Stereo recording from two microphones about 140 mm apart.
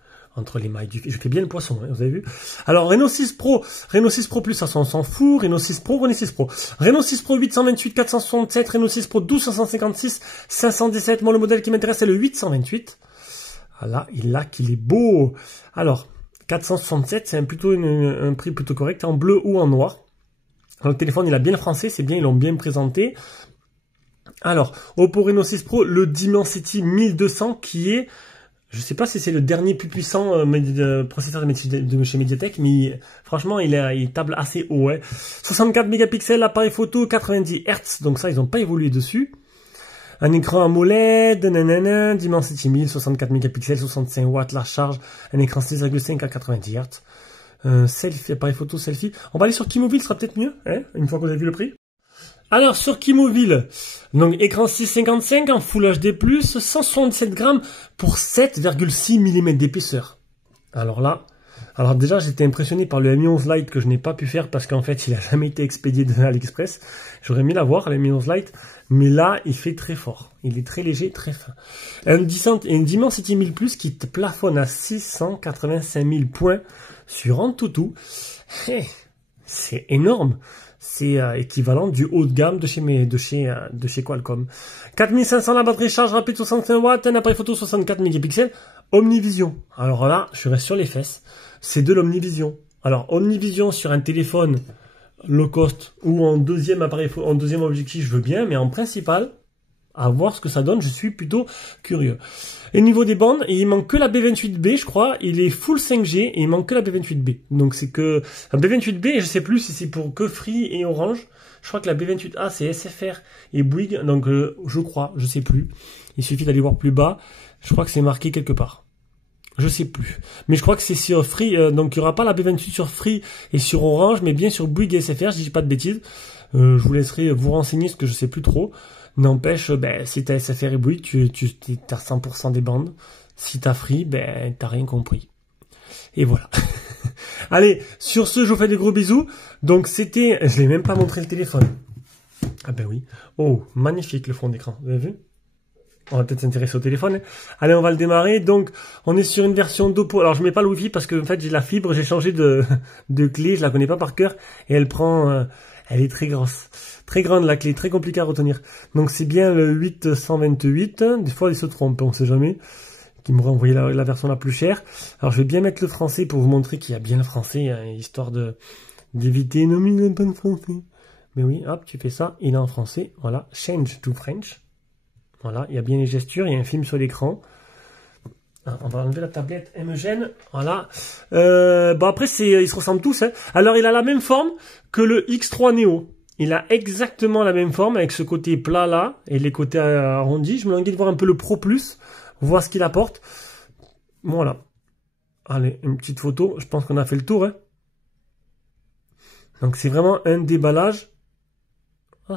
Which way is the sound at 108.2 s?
Centre (ahead or behind).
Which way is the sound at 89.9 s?
25° left (ahead or behind).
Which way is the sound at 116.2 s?
50° left (ahead or behind).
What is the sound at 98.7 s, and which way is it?
Speech, 25° left (ahead or behind).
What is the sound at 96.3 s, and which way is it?
Speech, 5° right (ahead or behind).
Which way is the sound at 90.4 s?
40° left (ahead or behind).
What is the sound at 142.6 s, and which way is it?
Speech, centre (ahead or behind).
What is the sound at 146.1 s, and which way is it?
A man's voice, 15° left (ahead or behind).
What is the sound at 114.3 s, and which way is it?
Speech, 15° left (ahead or behind).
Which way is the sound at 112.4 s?
Centre (ahead or behind).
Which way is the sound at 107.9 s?
15° left (ahead or behind).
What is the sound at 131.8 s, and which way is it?
Speech, 25° left (ahead or behind).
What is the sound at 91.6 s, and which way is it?
Speech, 25° left (ahead or behind).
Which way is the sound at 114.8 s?
30° left (ahead or behind).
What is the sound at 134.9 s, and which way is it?
Speech, 40° left (ahead or behind).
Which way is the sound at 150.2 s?
10° left (ahead or behind).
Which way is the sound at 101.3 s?
40° left (ahead or behind).